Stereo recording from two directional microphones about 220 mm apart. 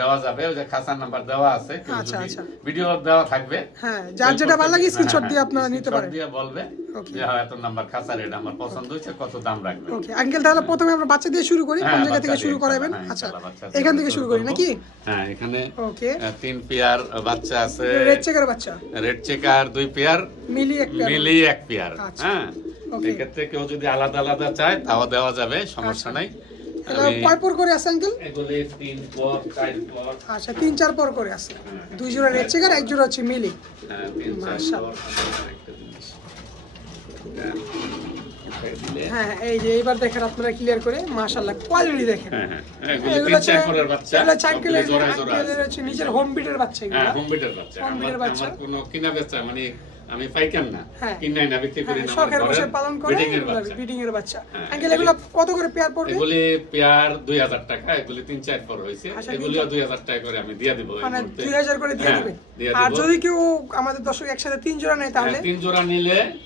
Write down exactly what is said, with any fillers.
দেওয়া যাবে, ওই যে খাসার নাম্বার দেওয়া আছে, আচ্ছা আচ্ছা ভিডিও দেওয়া থাকবে, হ্যাঁ যার যেটা ভালো লাগে স্ক্রিনশট দিয়ে আপনারা নিতে পারেন, দিয়ে বলবে যে হ্যাঁ এত নাম্বার খাসার এটা আমার পছন্দ হয়েছে, কত দাম রাখবে। ওকে আঙ্কেল, তাহলে প্রথমে আমরা বাচ্চা দিয়ে শুরু করি, কোন জায়গা থেকে শুরু করাবেন? আচ্ছা এখান থেকে শুরু করি নাকি? হ্যাঁ এখানে ওকে তিন পেয়ার বাচ্চা আছে, রেড চেকার বাচ্চা, রেড চেকার দুই পেয়ার, মিলি এক পেয়ার, মিলি এক পেয়ার। হ্যাঁ এই ক্ষেত্রে কেউ যদি আলাদা আলাদা চায় তাও দেওয়া যাবে, সমস্যা নাই। কয় পর করে আছে আঙ্কেল? এগুলো তিন পর চার পর, আচ্ছা তিন চার পর করে আছে, দুই জোড়া রেড চেকার, এক জোড়া হচ্ছে মিলি। হ্যাঁ তিন চার পর। হ্যাঁ এই যে এবার দেখেন আপনারা ক্লিয়ার করে, মাশাআল্লাহ কোয়ালিটি দেখেন। হ্যাঁ হ্যাঁ এগুলো চার পরের বাচ্চা, এগুলো চার কেলের জোড়া জোড়া আছে, নিজের হোম বিটের বাচ্চা এগুলো। হ্যাঁ হোম বিটের বাচ্চা, হোম বিটের বাচ্চা, কোনো কিনা বেচা মানে আমি পাইকাম না, কিনাই না বিক্রি করি না, শখের বসে পালন করে ব্রিডিং এর বাচ্চা। আঙ্কেল এগুলো কত করে পেয়ার পড়বে? এগুলো পেয়ার দুই হাজার টাকা, এগুলো তিন চার পর হইছে, এগুলো দুই হাজার টাকা করে আমি দিয়ে দেব, মানে দুই হাজার করে দিয়ে দিবেন। আর যদি কেউ আমাদের দর্শক একসাথে তিন জোড়া নেয় তাহলে তিন জোড়া নিলে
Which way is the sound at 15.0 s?
35° right (ahead or behind).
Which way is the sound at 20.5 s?
20° left (ahead or behind).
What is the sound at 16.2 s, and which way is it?
Speech, 10° right (ahead or behind).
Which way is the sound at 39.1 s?
5° left (ahead or behind).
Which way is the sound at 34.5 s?
20° left (ahead or behind).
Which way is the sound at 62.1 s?
35° left (ahead or behind).